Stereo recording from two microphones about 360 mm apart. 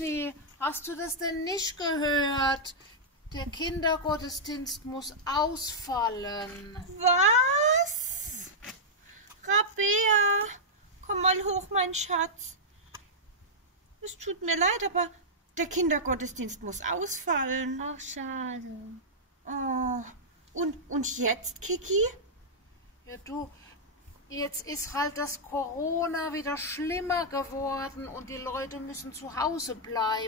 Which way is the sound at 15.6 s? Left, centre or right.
Centre.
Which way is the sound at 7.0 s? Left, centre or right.
Centre.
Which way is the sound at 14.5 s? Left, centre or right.
Centre.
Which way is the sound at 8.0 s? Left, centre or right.
Right.